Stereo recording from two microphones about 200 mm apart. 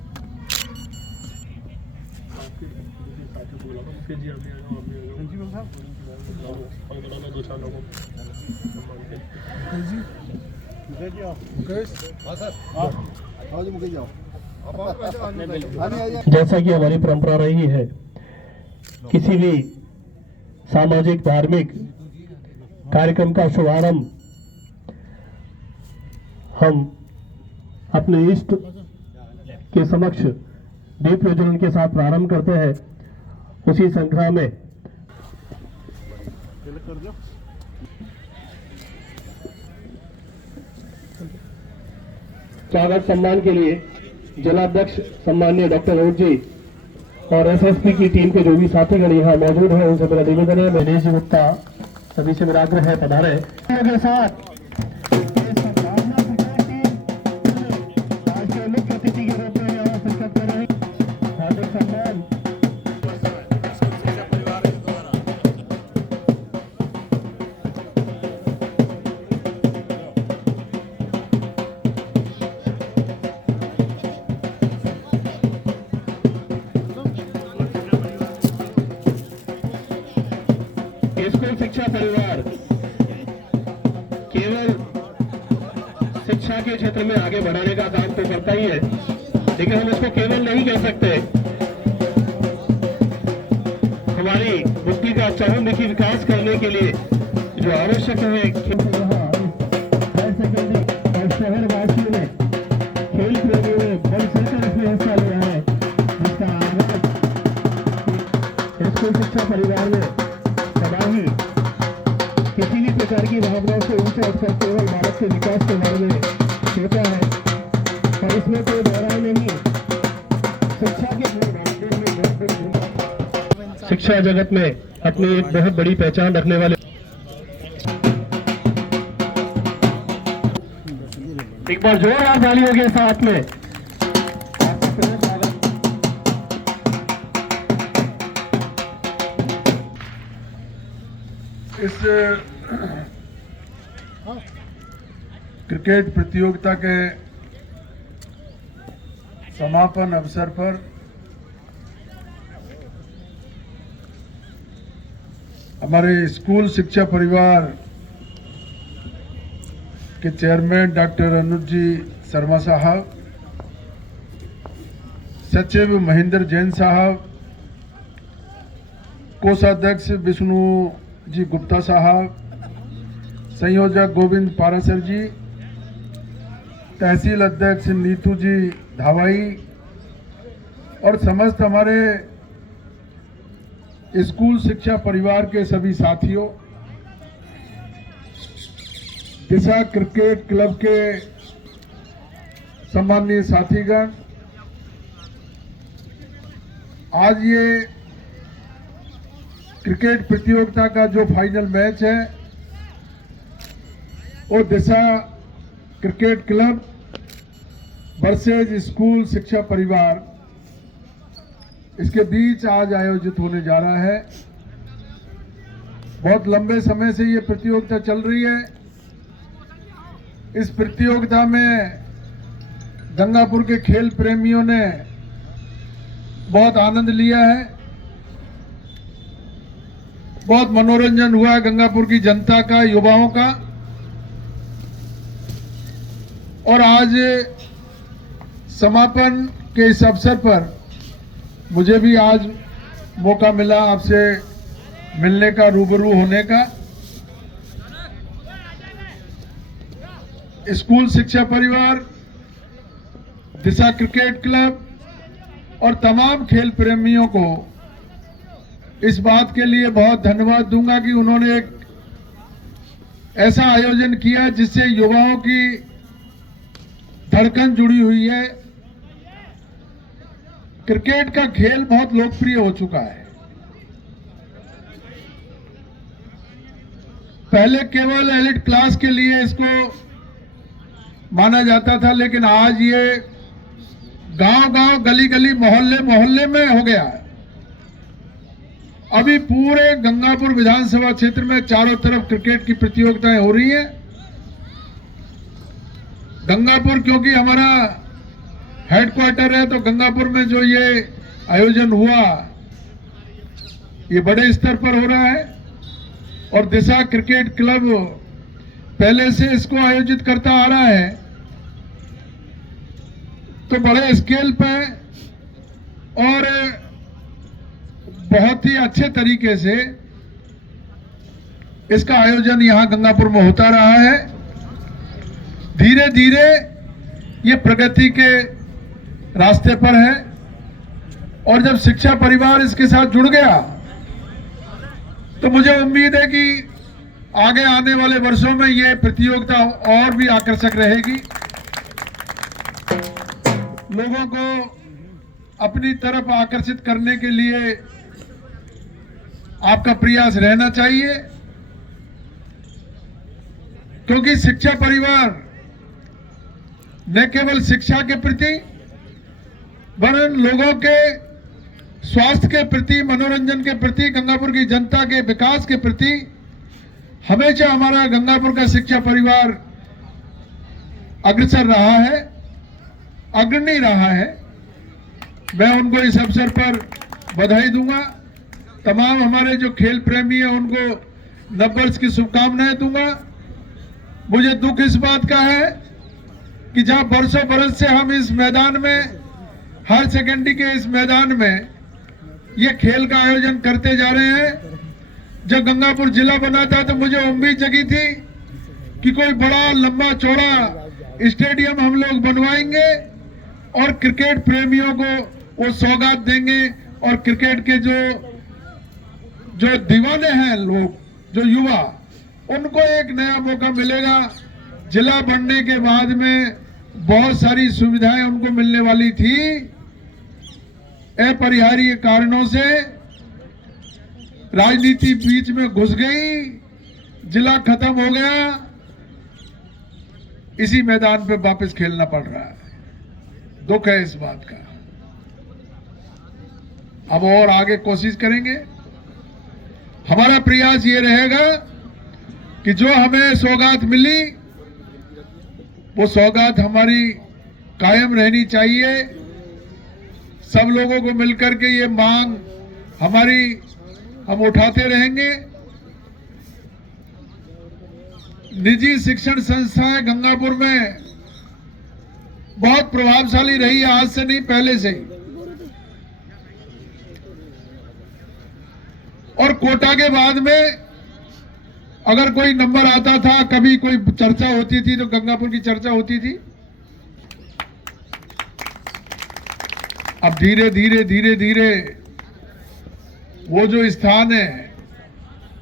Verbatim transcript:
जैसा कि हमारी परंपरा रही है, किसी भी सामाजिक धार्मिक कार्यक्रम का शुभारंभ हम अपने इष्ट के समक्ष दीप प्रज्वलन के साथ प्रारंभ करते हैं। उसी श्रृंखला में स्वागत सम्मान के लिए जिलाध्यक्ष सम्माननीय डॉक्टर रोड जी और एसएसपी की टीम के जो भी साथीगण यहाँ मौजूद हैं, उनसे मेरा निवेदन है। दिनेश जी गुप्ता सभी से मेरा आग्रह है, पधारे के साथ मुख्य अतिथि के रूप में यहाँ शिरकत कर रहे हैं। हार्दिक सम्मान स्कूल शिक्षा परिवार केवल शिक्षा के क्षेत्र में आगे बढ़ाने का काम तो करता ही है, लेकिन हम इसको केवल नहीं कह सकते। हमारी बुद्धि का चहुमुखी विकास करने के लिए जो आवश्यक है, शहरवासियों ने खेल प्रेमियों ने बड़ी संख्या में हिस्सा लिया है, जिसका आग्रह स्कूल शिक्षा परिवार में सदा ही किसी भी प्रकार की भावनाओं से ऊंचे उठकर केवल भारत के विकास के बारे में सोचा है, और इसमें कोई दोहराई नहीं। शिक्षा के शिक्षा जगत में अपनी एक बहुत बड़ी पहचान रखने वाले एक बार जोरदार तालियों के साथ में इस क्रिकेट प्रतियोगिता के समापन अवसर पर हमारे स्कूल शिक्षा परिवार के चेयरमैन डॉक्टर अनुज जी शर्मा साहब, सचिव महेंद्र जैन साहब, कोषाध्यक्ष विष्णु जी गुप्ता साहब, संयोजक गोविंद पारासर जी, तहसील अध्यक्ष नीतू जी धावाई और समस्त हमारे स्कूल शिक्षा परिवार के सभी साथियों, दिशा क्रिकेट क्लब के सम्माननीय साथीगण, आज ये क्रिकेट प्रतियोगिता का जो फाइनल मैच है वो दिशा क्रिकेट क्लब वर्सेज स्कूल शिक्षा परिवार, इसके बीच आज आयोजित होने जा रहा है। बहुत लंबे समय से ये प्रतियोगिता चल रही है। इस प्रतियोगिता में गंगापुर के खेल प्रेमियों ने बहुत आनंद लिया है, बहुत मनोरंजन हुआ है गंगापुर की जनता का, युवाओं का। और आज समापन के इस अवसर पर मुझे भी आज मौका मिला आपसे मिलने का, रूबरू होने का। स्कूल शिक्षा परिवार दिशा क्रिकेट क्लब और तमाम खेल प्रेमियों को इस बात के लिए बहुत धन्यवाद दूंगा कि उन्होंने एक ऐसा आयोजन किया जिससे युवाओं की धड़कन जुड़ी हुई है। क्रिकेट का खेल बहुत लोकप्रिय हो चुका है। पहले केवल एलिट क्लास के लिए इसको माना जाता था, लेकिन आज ये गांव-गांव, गली-गली, मोहल्ले-मोहल्ले में हो गया है। अभी पूरे गंगापुर विधानसभा क्षेत्र में चारों तरफ क्रिकेट की प्रतियोगिताएं हो रही हैं। गंगापुर क्योंकि हमारा हेडक्वार्टर है, तो गंगापुर में जो ये आयोजन हुआ ये बड़े स्तर पर हो रहा है और दिशा क्रिकेट क्लब पहले से इसको आयोजित करता आ रहा है, तो बड़े स्केल पे और बहुत ही अच्छे तरीके से इसका आयोजन यहां गंगापुर में होता रहा है। धीरे धीरे ये प्रगति के रास्ते पर है और जब शिक्षा परिवार इसके साथ जुड़ गया तो मुझे उम्मीद है कि आगे आने वाले वर्षों में ये प्रतियोगिता और भी आकर्षक रहेगी, लोगों को अपनी तरफ आकर्षित करने के लिए आपका प्रयास रहना चाहिए, क्योंकि शिक्षा परिवार न केवल शिक्षा के प्रति वरन लोगों के स्वास्थ्य के प्रति, मनोरंजन के प्रति, गंगापुर की जनता के विकास के प्रति हमेशा हमारा गंगापुर का शिक्षा परिवार अग्रसर रहा है, अग्रणी रहा है। मैं उनको इस अवसर पर बधाई दूंगा। तमाम हमारे जो खेल प्रेमी हैं उनको नववर्ष की शुभकामनाएं दूंगा। मुझे दुख इस बात का है कि जहां बरसों बरस से हम इस मैदान में, हायर सेकेंडरी के इस मैदान में ये खेल का आयोजन करते जा रहे हैं। जब गंगापुर जिला बना था तो मुझे उम्मीद जगी थी कि कोई बड़ा लंबा चौड़ा स्टेडियम हम लोग बनवाएंगे और क्रिकेट प्रेमियों को वो सौगात देंगे और क्रिकेट के जो जो दीवाने हैं लोग, जो युवा, उनको एक नया मौका मिलेगा। जिला बनने के बाद में बहुत सारी सुविधाएं उनको मिलने वाली थी, अपरिहार्य कारणों से राजनीति बीच में घुस गई, जिला खत्म हो गया, इसी मैदान पे वापस खेलना पड़ रहा है। दुख है इस बात का। अब और आगे कोशिश करेंगे। हमारा प्रयास ये रहेगा कि जो हमें सौगात मिली वो सौगात हमारी कायम रहनी चाहिए। सब लोगों को मिलकर के ये मांग हमारी हम उठाते रहेंगे। निजी शिक्षण संस्थाएं गंगापुर में बहुत प्रभावशाली रही है, आज से नहीं पहले से ही, और कोटा के बाद में अगर कोई नंबर आता था, कभी कोई चर्चा होती थी तो गंगापुर की चर्चा होती थी। अब धीरे धीरे धीरे धीरे वो जो स्थान है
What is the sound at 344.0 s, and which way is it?
A man's voice, 70° left (ahead or behind).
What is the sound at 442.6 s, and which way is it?
A man's voice, 70° left (ahead or behind).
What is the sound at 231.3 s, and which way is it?
Speech, 70° left (ahead or behind).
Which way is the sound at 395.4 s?
70° left (ahead or behind).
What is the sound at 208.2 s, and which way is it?
A man's voice, 65° left (ahead or behind).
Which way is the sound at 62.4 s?
45° right (ahead or behind).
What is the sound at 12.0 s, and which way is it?
Speech, 20° right (ahead or behind).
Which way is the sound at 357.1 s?
70° left (ahead or behind).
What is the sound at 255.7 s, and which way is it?
A man's voice, 65° left (ahead or behind).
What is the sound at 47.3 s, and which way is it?
Speech, 50° left (ahead or behind).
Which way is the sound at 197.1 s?
60° left (ahead or behind).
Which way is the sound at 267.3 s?
70° left (ahead or behind).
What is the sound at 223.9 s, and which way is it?
A man's voice, 55° left (ahead or behind).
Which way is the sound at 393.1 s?
75° left (ahead or behind).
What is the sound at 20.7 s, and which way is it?
A man's voice, 35° right (ahead or behind).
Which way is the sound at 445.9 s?
70° left (ahead or behind).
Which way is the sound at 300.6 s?
70° left (ahead or behind).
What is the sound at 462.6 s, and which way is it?
A man's voice, 70° left (ahead or behind).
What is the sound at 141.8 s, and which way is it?
A man's voice, 60° left (ahead or behind).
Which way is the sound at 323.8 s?
75° left (ahead or behind).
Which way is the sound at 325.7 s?
75° left (ahead or behind).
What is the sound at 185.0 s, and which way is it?
A man's voice, 60° left (ahead or behind).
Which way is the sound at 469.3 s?
75° left (ahead or behind).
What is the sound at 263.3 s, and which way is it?
A man's voice, 70° left (ahead or behind).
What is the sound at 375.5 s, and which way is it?
A man's voice, 70° left (ahead or behind).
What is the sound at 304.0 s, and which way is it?
A man's voice, 70° left (ahead or behind).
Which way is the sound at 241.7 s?
65° left (ahead or behind).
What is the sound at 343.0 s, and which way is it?
Music, 45° right (ahead or behind).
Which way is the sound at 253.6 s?
70° left (ahead or behind).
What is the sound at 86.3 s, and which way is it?
Speech, 65° left (ahead or behind).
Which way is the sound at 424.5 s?
70° left (ahead or behind).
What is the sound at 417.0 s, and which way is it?
A man's voice, 70° left (ahead or behind).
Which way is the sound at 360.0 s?
70° left (ahead or behind).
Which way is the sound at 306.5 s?
65° left (ahead or behind).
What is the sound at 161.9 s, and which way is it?
Speech, 65° left (ahead or behind).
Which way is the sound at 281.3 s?
70° left (ahead or behind).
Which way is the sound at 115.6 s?
20° right (ahead or behind).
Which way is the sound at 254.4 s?
70° left (ahead or behind).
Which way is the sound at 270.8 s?
65° left (ahead or behind).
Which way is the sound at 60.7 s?
45° right (ahead or behind).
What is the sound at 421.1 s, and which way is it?
A man's voice, 70° left (ahead or behind).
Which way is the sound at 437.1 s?
70° left (ahead or behind).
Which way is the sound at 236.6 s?
70° left (ahead or behind).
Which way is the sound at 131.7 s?
70° left (ahead or behind).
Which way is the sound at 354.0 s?
70° left (ahead or behind).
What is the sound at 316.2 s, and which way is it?
A man's voice, 70° left (ahead or behind).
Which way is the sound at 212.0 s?
60° left (ahead or behind).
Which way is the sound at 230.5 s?
70° left (ahead or behind).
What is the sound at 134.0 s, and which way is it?
Music, 35° right (ahead or behind).